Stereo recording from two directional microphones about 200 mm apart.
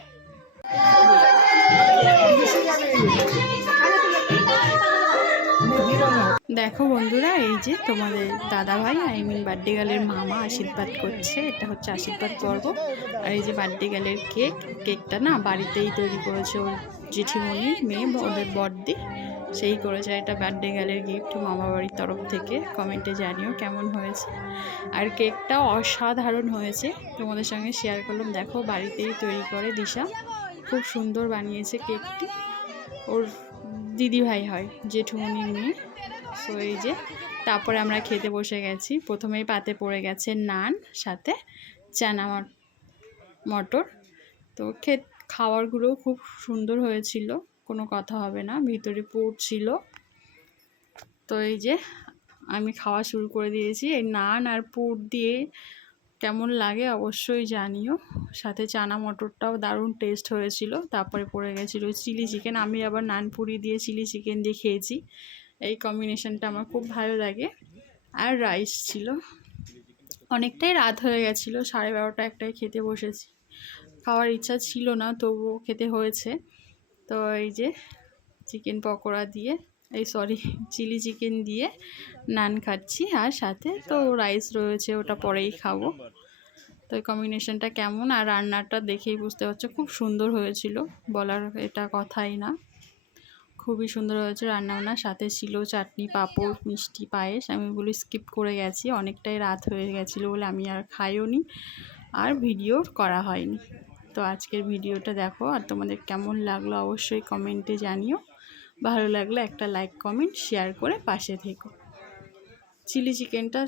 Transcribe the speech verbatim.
দেখো বন্ধুরা, এই যে তোমাদের দাদা ভাই আই মিন বার্থডে গার্লের মামা আশীর্বাদ করছে। এটা হচ্ছে আশীর্বাদ পর্ব। আর এই যে বার্থডে গার্লের কেক, কেকটা না বাড়িতেই তৈরি করেছে ওর জেঠিমণি মেয়ে, ওদের বড়দি, সেই করেছে। এটা বার্থডে গার্লের গিফট মামা বাড়ির তরফ থেকে। কমেন্টে জানিও কেমন হয়েছে। আর কেকটা অসাধারণ হয়েছে, তোমাদের সঙ্গে শেয়ার করলাম। দেখো বাড়িতেই তৈরি করে দিশা, খুব সুন্দর বানিয়েছে কেকটি। ওর দিদি ভাই হয় জেঠুমনির মেয়ে। সো এই যে তারপরে আমরা খেতে বসে গেছি। প্রথমেই পাতে পড়ে গেছে নান, সাথে চানা মটর। তো খে খাবারগুলোও খুব সুন্দর হয়েছিল, কোনো কথা হবে না। ভিতরে পুর ছিল। তো এই যে আমি খাওয়া শুরু করে দিয়েছি। এই নান আর পুর দিয়ে কেমন লাগে অবশ্যই জানিও। সাথে চানা মটরটাও দারুণ টেস্ট হয়েছিল। তারপরে পড়ে গেছিলো চিলি চিকেন। আমি আবার নান পুরি দিয়ে চিলি চিকেন দিয়ে খেয়েছি। এই কম্বিনেশনটা আমার খুব ভালো লাগে। আর রাইস ছিল। অনেকটাই রাত হয়ে গেছিলো, সাড়ে বারোটা একটায় খেতে বসেছি। খাওয়ার ইচ্ছা ছিল না, তবুও খেতে হয়েছে। তো এই যে চিকেন পকোড়া দিয়ে, এই সরি চিলি চিকেন দিয়ে নান খাচ্ছি। আর সাথে তো রাইস রয়েছে, ওটা পরেই খাবো। তো এই কম্বিনেশনটা কেমন, আর রান্নাটা দেখেই বুঝতে পারছো খুব সুন্দর হয়েছিল, বলার এটা কথাই না। খুবই সুন্দর হয়েছে রান্নাবান্না। সাথে ছিল চাটনি, পাঁপড়, মিষ্টি, পায়েস। আমি বলি স্কিপ করে গেছি, অনেকটাই রাত হয়ে গেছিলো বলে আমি আর খাইও নি, আর ভিডিও করা হয়নি। তো আজকের ভিডিওটা দেখো, আর তোমাদের কেমন লাগলো অবশ্যই কমেন্টে জানিও। ভালো লাগলে একটা লাইক, কমেন্ট, শেয়ার করে পাশে থেকো। চিলি চিকেনটা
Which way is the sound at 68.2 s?
40° left (ahead or behind).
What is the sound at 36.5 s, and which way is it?
Speech, 35° left (ahead or behind).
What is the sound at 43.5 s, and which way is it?
A woman's voice, 35° left (ahead or behind).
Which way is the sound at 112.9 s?
40° left (ahead or behind).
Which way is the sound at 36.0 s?
Centre (ahead or behind).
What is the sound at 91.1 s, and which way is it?
Speech, 45° left (ahead or behind).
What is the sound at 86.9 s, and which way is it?
A woman's voice, 40° left (ahead or behind).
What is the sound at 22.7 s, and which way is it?
Speech, 40° left (ahead or behind).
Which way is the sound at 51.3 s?
45° left (ahead or behind).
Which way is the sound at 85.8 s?
20° left (ahead or behind).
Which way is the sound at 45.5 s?
35° left (ahead or behind).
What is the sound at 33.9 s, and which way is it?
Speech, 40° left (ahead or behind).